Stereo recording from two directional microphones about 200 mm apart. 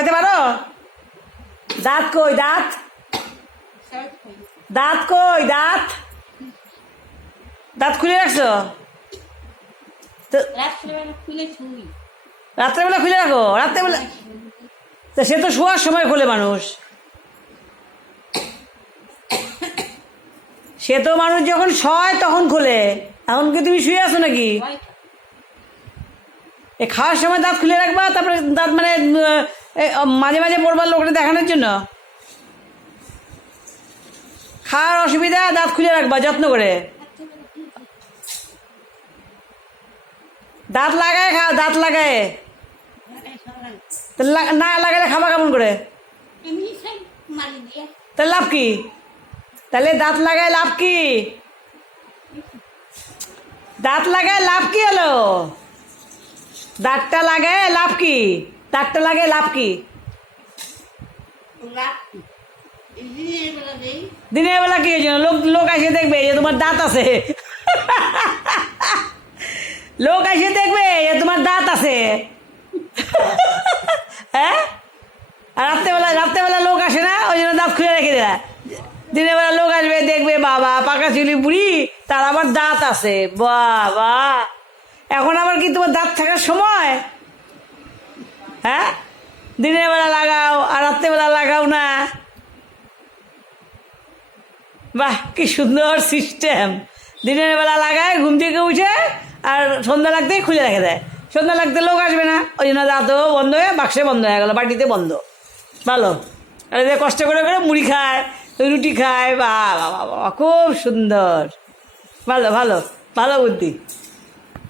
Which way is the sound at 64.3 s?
Centre (ahead or behind).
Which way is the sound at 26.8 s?
5° left (ahead or behind).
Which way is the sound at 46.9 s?
20° left (ahead or behind).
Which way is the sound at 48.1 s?
5° left (ahead or behind).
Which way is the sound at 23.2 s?
15° left (ahead or behind).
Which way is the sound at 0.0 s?
Centre (ahead or behind).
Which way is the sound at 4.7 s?
10° left (ahead or behind).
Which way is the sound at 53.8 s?
Centre (ahead or behind).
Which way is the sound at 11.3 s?
25° left (ahead or behind).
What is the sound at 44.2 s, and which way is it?
A man's voice, centre (ahead or behind).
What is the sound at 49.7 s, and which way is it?
A woman's voice, centre (ahead or behind).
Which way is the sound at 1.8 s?
10° left (ahead or behind).